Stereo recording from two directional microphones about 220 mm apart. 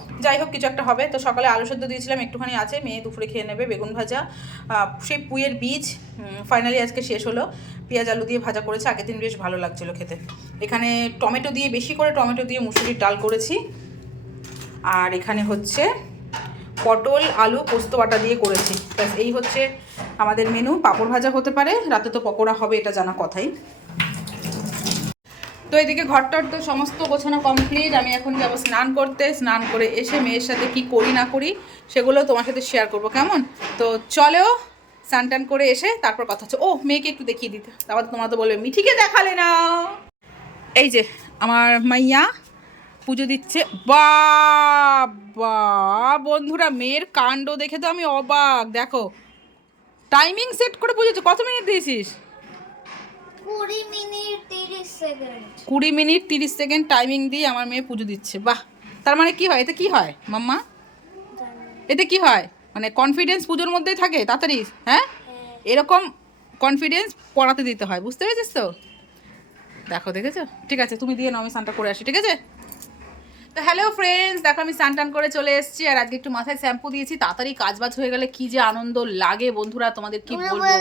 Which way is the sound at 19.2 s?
5° left (ahead or behind).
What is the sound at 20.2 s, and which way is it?
Speech, 10° left (ahead or behind).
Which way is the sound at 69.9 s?
5° left (ahead or behind).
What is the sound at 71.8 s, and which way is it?
A woman's voice, 5° left (ahead or behind).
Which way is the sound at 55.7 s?
5° left (ahead or behind).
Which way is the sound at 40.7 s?
10° left (ahead or behind).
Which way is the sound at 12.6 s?
Centre (ahead or behind).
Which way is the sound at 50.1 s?
Centre (ahead or behind).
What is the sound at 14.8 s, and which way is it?
A woman's voice, 5° left (ahead or behind).